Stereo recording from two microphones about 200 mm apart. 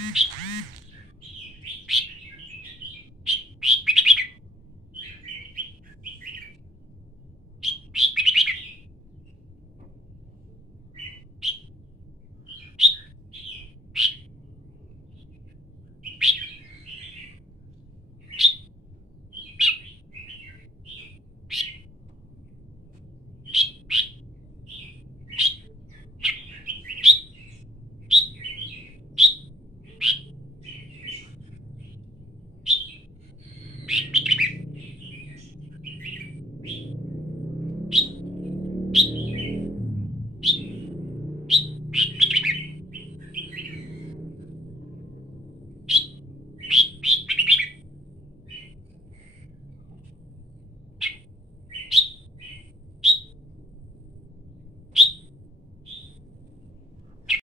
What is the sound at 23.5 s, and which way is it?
Bird, centre (ahead or behind).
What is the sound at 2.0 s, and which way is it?
Bird, centre (ahead or behind).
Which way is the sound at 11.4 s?
Centre (ahead or behind).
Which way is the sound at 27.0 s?
5° right (ahead or behind).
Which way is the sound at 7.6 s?
Centre (ahead or behind).